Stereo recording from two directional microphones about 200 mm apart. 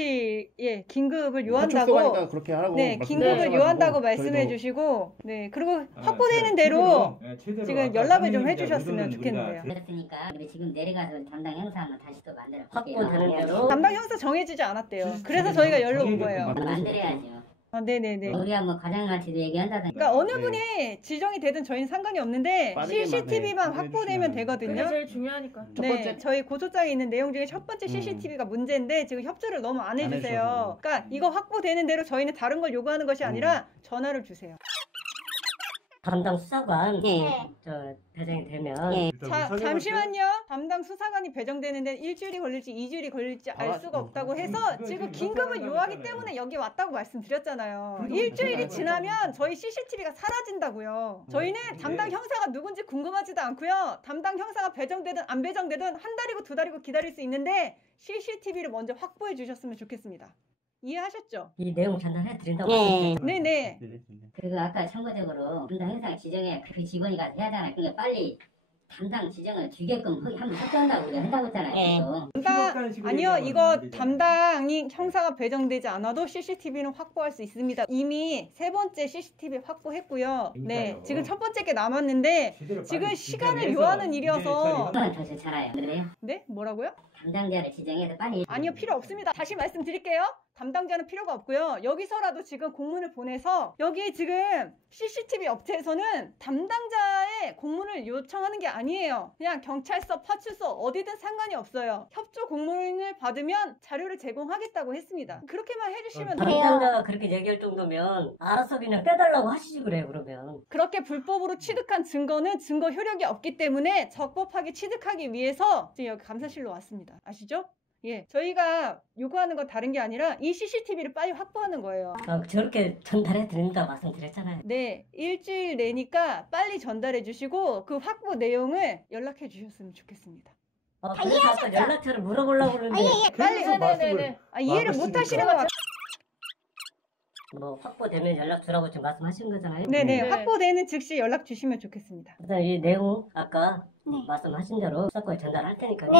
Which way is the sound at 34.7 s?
5° left (ahead or behind).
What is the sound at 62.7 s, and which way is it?
Speech, 20° right (ahead or behind).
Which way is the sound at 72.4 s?
Centre (ahead or behind).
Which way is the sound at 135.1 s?
Centre (ahead or behind).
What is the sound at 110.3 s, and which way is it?
Speech, 5° right (ahead or behind).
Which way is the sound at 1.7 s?
50° right (ahead or behind).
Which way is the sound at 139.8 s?
Centre (ahead or behind).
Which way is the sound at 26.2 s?
Centre (ahead or behind).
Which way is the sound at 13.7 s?
5° left (ahead or behind).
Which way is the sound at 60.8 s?
Centre (ahead or behind).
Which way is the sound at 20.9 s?
Centre (ahead or behind).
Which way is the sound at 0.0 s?
Centre (ahead or behind).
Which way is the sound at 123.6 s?
Centre (ahead or behind).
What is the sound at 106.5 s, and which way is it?
A woman's voice, 20° right (ahead or behind).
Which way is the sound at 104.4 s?
Centre (ahead or behind).